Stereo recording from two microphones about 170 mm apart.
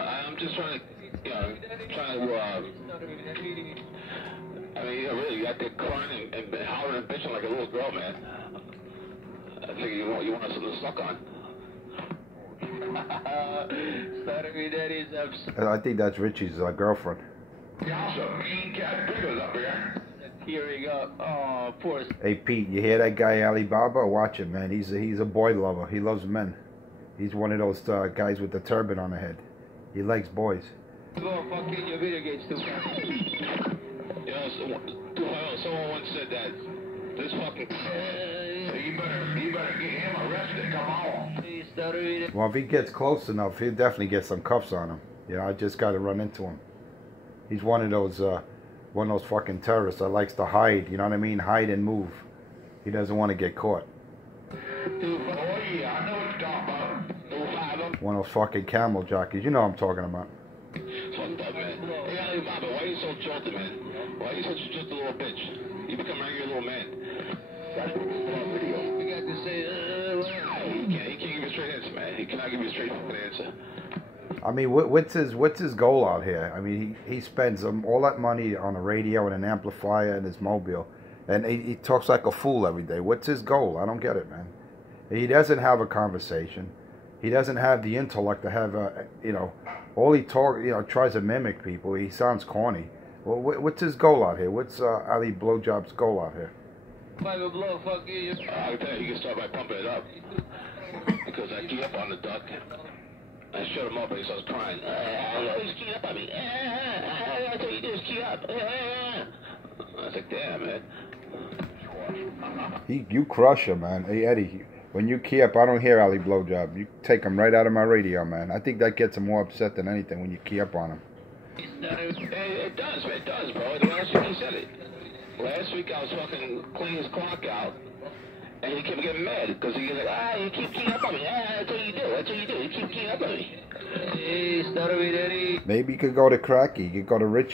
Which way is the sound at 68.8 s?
55° right (ahead or behind).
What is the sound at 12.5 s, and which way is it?
Music, 55° right (ahead or behind).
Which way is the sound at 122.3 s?
55° right (ahead or behind).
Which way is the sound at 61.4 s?
55° right (ahead or behind).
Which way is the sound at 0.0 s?
60° right (ahead or behind).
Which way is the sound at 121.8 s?
55° right (ahead or behind).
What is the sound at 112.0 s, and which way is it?
Speech, 60° right (ahead or behind).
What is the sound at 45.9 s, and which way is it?
Speech, 15° right (ahead or behind).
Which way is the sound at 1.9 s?
50° right (ahead or behind).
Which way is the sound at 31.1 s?
55° right (ahead or behind).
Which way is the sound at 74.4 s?
20° right (ahead or behind).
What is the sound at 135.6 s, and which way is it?
Speech, 20° right (ahead or behind).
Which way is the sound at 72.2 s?
60° right (ahead or behind).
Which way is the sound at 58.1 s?
20° right (ahead or behind).